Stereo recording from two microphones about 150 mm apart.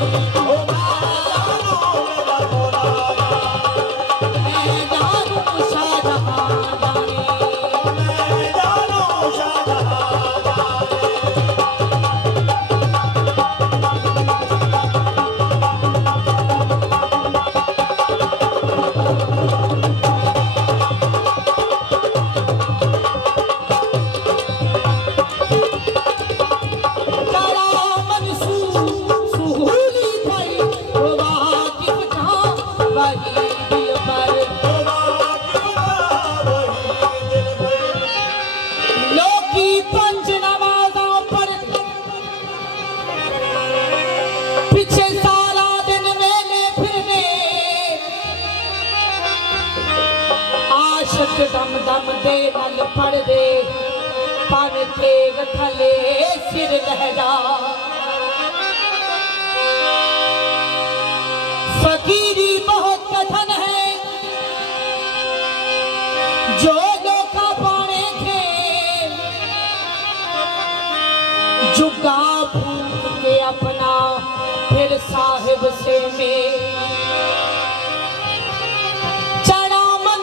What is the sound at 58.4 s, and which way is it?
Accordion, 30° left (ahead or behind).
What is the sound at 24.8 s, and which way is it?
Music, 40° left (ahead or behind).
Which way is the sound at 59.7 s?
30° left (ahead or behind).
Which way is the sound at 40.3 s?
35° left (ahead or behind).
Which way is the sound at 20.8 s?
30° left (ahead or behind).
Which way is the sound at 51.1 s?
30° left (ahead or behind).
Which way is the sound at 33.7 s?
35° left (ahead or behind).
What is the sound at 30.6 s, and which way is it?
Music, 35° left (ahead or behind).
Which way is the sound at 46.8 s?
35° left (ahead or behind).